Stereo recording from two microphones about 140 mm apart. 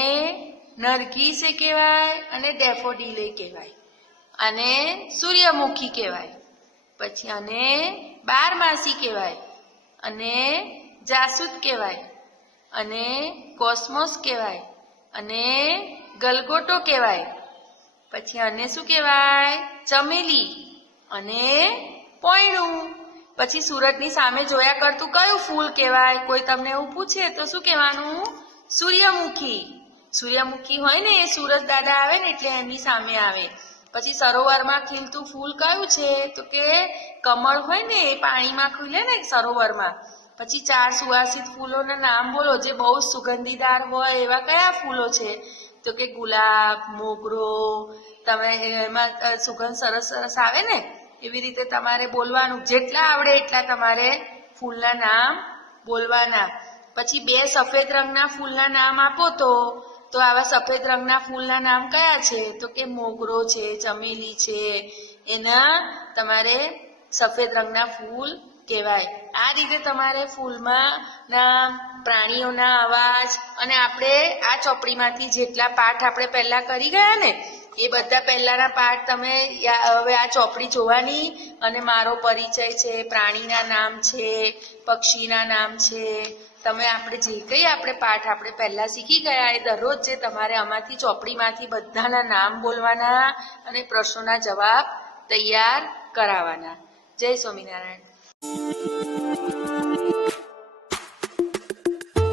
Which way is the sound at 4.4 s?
Centre (ahead or behind).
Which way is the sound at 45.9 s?
15° left (ahead or behind).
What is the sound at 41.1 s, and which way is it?
A woman's voice, 25° left (ahead or behind).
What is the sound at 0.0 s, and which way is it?
A woman's voice, 10° left (ahead or behind).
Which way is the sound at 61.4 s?
25° left (ahead or behind).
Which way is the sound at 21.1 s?
20° left (ahead or behind).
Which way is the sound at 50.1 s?
15° left (ahead or behind).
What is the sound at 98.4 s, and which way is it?
Music, centre (ahead or behind).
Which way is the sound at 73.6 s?
5° left (ahead or behind).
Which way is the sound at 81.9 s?
15° left (ahead or behind).